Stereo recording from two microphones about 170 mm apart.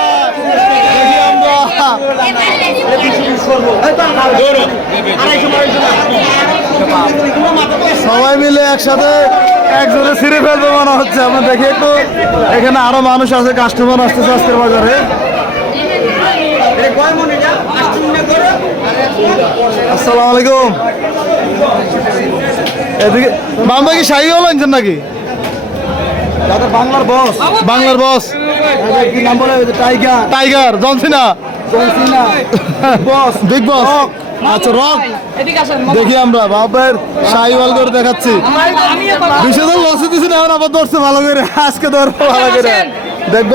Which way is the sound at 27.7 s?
5° left (ahead or behind).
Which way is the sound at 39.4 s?
30° right (ahead or behind).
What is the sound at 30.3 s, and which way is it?
A man's voice, 5° right (ahead or behind).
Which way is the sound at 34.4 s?
40° right (ahead or behind).